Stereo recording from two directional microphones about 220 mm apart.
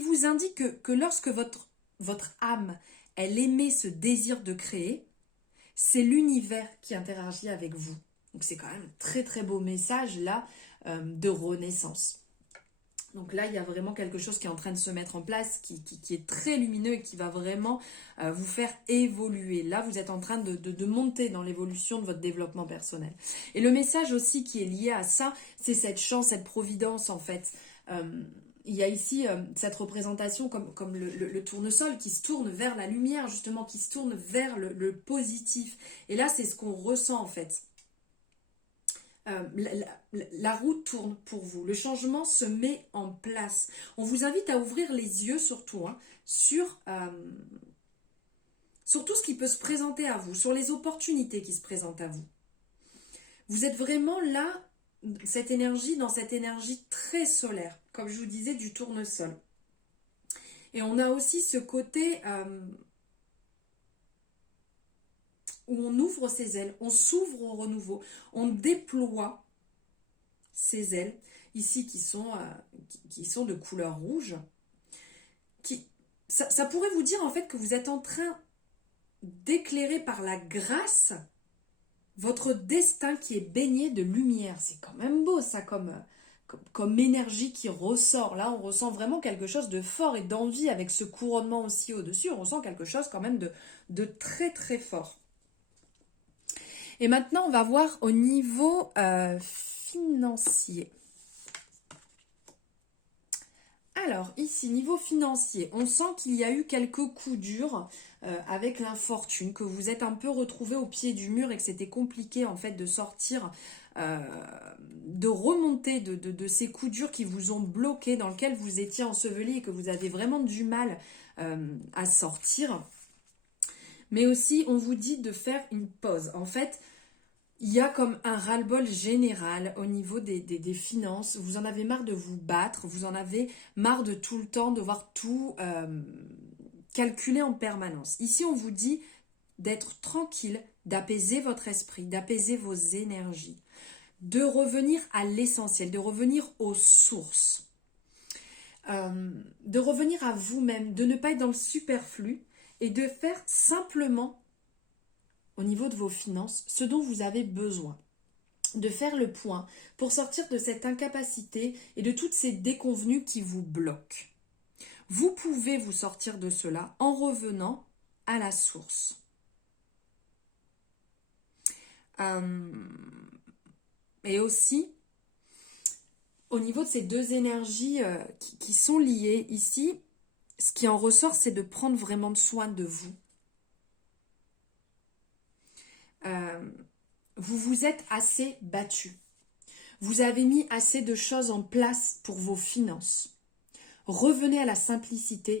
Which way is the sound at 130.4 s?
40° left (ahead or behind).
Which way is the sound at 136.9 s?
45° left (ahead or behind).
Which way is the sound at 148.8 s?
40° left (ahead or behind).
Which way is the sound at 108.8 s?
40° left (ahead or behind).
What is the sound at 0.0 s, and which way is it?
Speech, 45° left (ahead or behind).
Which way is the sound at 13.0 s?
40° left (ahead or behind).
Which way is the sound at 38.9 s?
45° left (ahead or behind).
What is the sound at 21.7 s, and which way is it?
A woman's voice, 35° left (ahead or behind).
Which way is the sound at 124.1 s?
45° left (ahead or behind).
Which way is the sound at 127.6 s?
45° left (ahead or behind).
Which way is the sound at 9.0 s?
35° left (ahead or behind).